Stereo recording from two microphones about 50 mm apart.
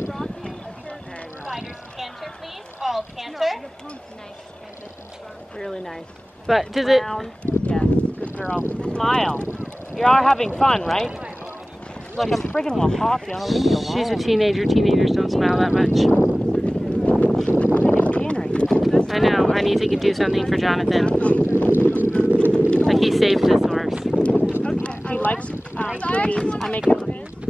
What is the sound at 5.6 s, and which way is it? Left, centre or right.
Speech, centre.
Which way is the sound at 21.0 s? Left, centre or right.
Left.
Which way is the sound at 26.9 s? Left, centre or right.
Left.